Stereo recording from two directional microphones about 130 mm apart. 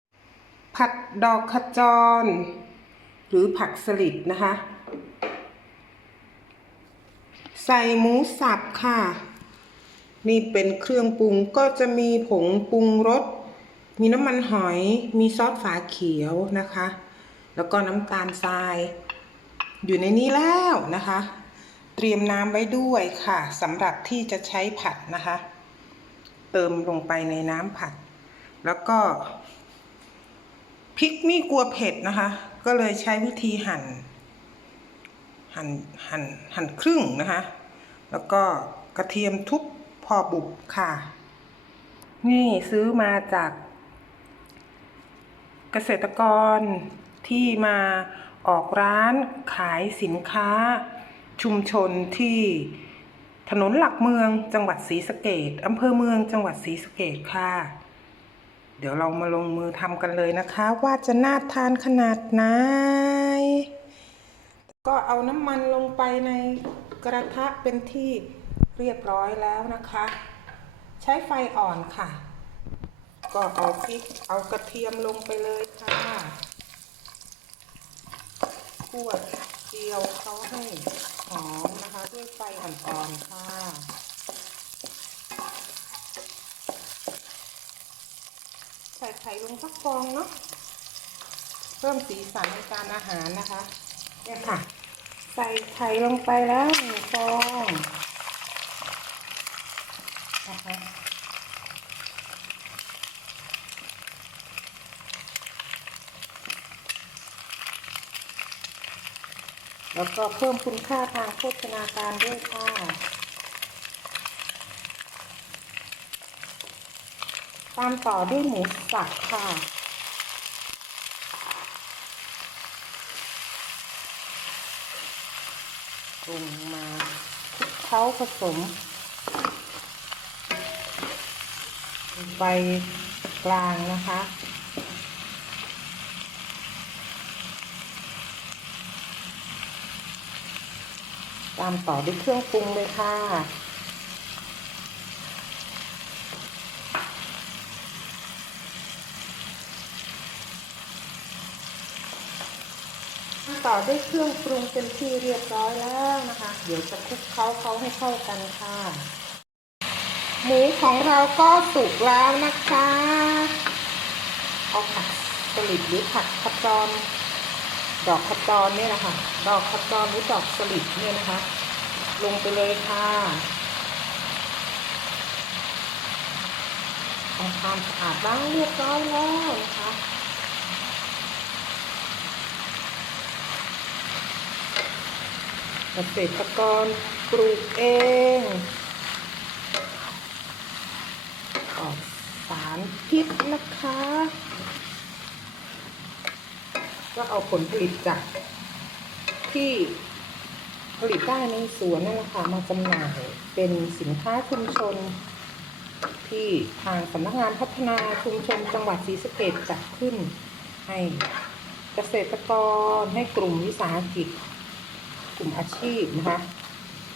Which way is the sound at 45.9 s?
10° left (ahead or behind).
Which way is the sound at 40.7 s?
10° right (ahead or behind).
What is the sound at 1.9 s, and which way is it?
A woman's voice, 20° right (ahead or behind).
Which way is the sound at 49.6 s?
15° right (ahead or behind).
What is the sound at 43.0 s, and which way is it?
Speech, 15° right (ahead or behind).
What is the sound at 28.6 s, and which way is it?
A woman's voice, centre (ahead or behind).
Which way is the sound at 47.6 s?
15° right (ahead or behind).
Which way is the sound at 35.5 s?
5° right (ahead or behind).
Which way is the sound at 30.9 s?
Centre (ahead or behind).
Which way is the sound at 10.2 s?
5° left (ahead or behind).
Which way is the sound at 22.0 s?
Centre (ahead or behind).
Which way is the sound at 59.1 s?
Centre (ahead or behind).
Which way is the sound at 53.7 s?
20° right (ahead or behind).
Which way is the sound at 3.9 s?
30° right (ahead or behind).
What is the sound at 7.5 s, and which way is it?
A woman's voice, 15° right (ahead or behind).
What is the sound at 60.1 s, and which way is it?
A woman's voice, 15° right (ahead or behind).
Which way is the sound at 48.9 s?
10° left (ahead or behind).